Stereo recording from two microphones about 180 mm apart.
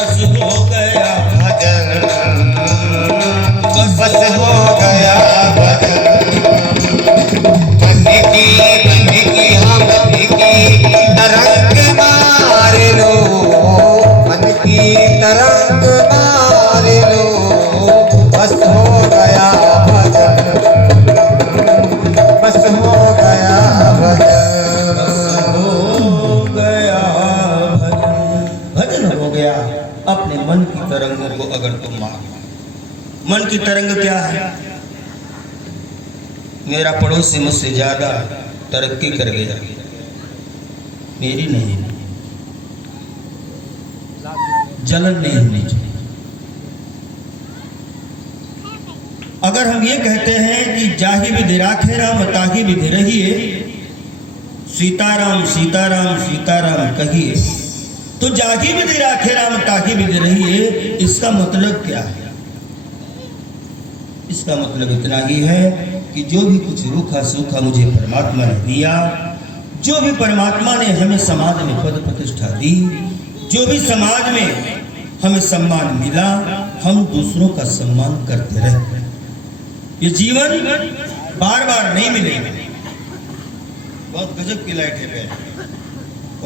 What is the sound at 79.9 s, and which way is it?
A man's voice, 45° right (ahead or behind).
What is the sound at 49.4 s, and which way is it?
A man's voice, 45° right (ahead or behind).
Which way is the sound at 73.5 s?
45° right (ahead or behind).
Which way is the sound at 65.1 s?
45° right (ahead or behind).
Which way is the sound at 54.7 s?
40° right (ahead or behind).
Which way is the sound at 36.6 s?
35° right (ahead or behind).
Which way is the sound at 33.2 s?
35° right (ahead or behind).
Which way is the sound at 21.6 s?
30° right (ahead or behind).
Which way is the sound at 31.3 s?
35° right (ahead or behind).